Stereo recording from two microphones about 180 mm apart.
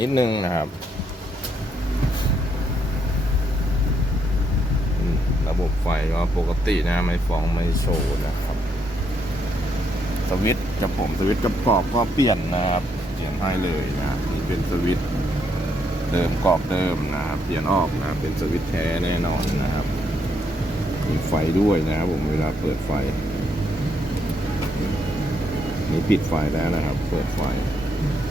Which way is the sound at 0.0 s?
25° left (ahead or behind).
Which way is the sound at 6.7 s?
10° left (ahead or behind).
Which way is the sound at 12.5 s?
30° left (ahead or behind).